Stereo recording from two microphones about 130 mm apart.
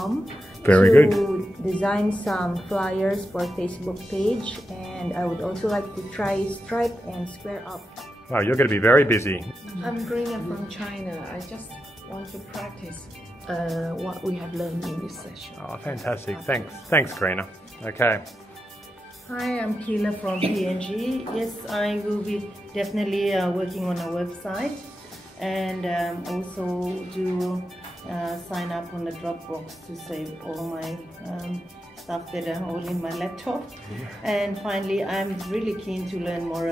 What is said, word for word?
Very to good. Design some flyers for Facebook page, and I would also like to try Stripe and Square Up. Wow, you're going to be very busy. I'm Karina from China. I just want to practice uh, what we have learned in this session. Oh, fantastic. Thanks. Thanks, Karina. Okay. Hi, I'm Keela from P N G. Yes, I will be definitely uh, working on a website, and um, also do uh, sign up on the Dropbox to save all my um, stuff that are all in my laptop. Yeah. And finally, I'm really keen to learn more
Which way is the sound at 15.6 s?
10° left (ahead or behind).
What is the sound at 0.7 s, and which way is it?
Speech, 10° left (ahead or behind).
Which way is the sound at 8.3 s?
15° left (ahead or behind).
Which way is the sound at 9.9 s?
Centre (ahead or behind).